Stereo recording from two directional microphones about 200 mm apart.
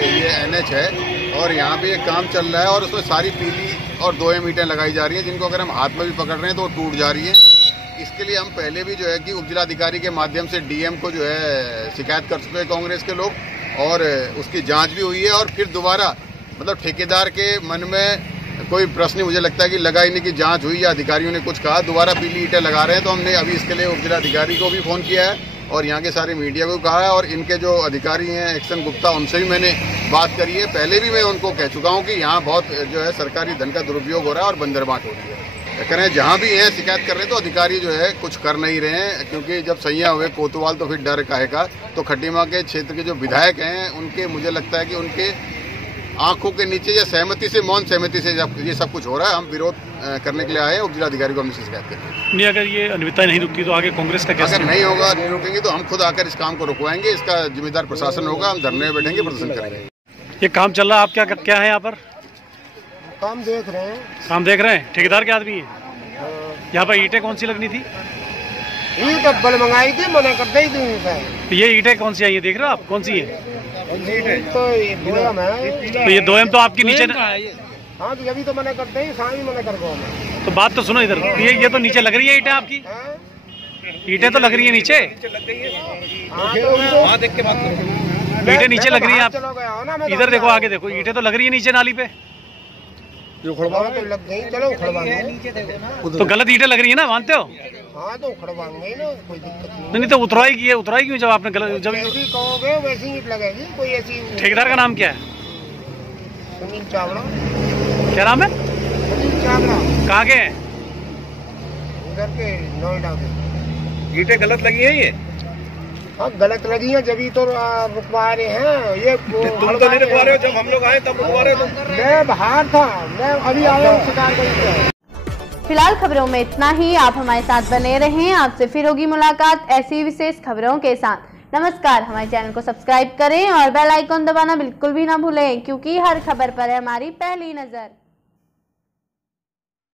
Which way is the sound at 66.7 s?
5° left (ahead or behind).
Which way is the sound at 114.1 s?
50° left (ahead or behind).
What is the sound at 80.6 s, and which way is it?
Speech, centre (ahead or behind).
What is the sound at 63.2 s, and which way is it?
Speech, centre (ahead or behind).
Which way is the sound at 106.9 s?
Centre (ahead or behind).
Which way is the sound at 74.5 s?
5° left (ahead or behind).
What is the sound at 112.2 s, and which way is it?
Speech, centre (ahead or behind).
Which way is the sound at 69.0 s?
Centre (ahead or behind).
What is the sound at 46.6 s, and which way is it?
Speech, centre (ahead or behind).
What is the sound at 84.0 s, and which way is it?
Speech, 5° left (ahead or behind).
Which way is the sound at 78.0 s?
5° left (ahead or behind).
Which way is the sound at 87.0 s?
60° left (ahead or behind).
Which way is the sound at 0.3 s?
Centre (ahead or behind).